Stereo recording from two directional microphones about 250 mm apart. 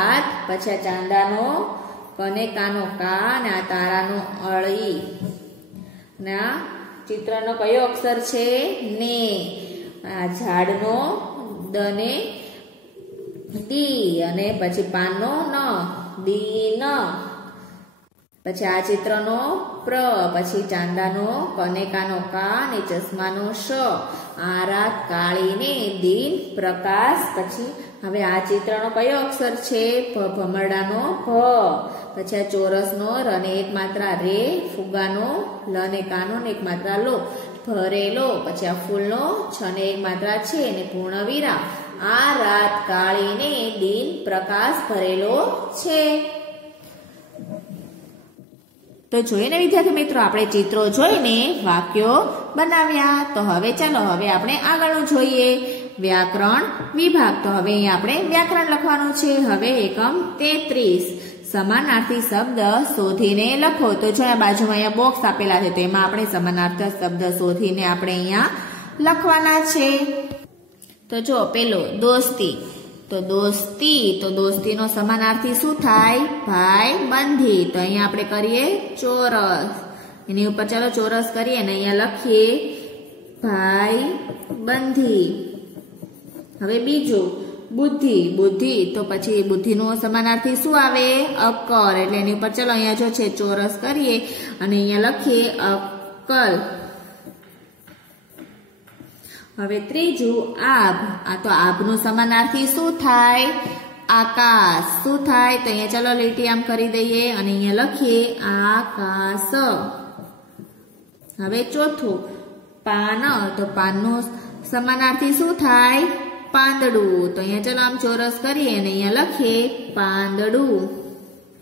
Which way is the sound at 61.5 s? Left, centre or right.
Left.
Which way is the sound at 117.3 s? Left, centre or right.
Left.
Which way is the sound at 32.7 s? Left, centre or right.
Left.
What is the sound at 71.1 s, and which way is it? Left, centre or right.
A woman's voice, left.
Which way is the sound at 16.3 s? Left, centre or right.
Left.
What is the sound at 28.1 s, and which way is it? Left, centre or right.
Music, left.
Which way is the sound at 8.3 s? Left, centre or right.
Left.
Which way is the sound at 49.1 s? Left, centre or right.
Left.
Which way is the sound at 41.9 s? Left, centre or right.
Left.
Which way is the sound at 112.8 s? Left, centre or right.
Left.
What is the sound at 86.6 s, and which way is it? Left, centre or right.
A woman's voice, left.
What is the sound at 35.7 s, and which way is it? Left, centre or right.
Music, left.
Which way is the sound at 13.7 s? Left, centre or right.
Left.